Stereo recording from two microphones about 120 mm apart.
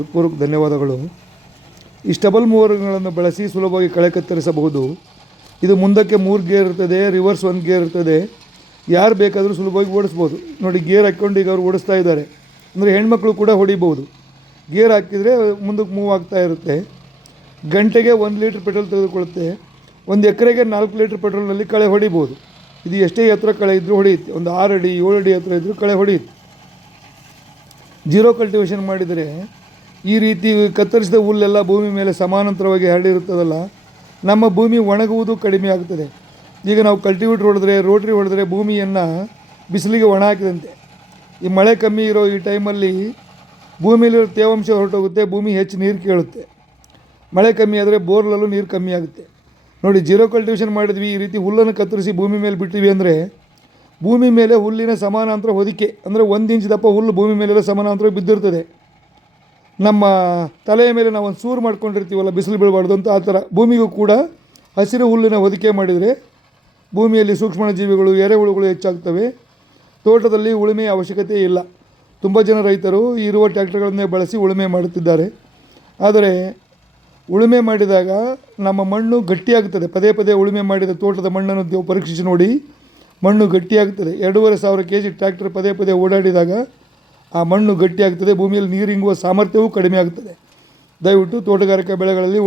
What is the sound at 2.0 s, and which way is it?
A man's voice, 25° right (ahead or behind).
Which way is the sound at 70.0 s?
35° right (ahead or behind).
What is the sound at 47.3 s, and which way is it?
A man's voice, 35° right (ahead or behind).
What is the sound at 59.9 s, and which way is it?
A man's voice, 35° right (ahead or behind).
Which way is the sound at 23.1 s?
35° right (ahead or behind).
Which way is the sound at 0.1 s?
30° right (ahead or behind).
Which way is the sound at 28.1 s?
30° right (ahead or behind).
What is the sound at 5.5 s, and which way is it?
A man's voice, 25° right (ahead or behind).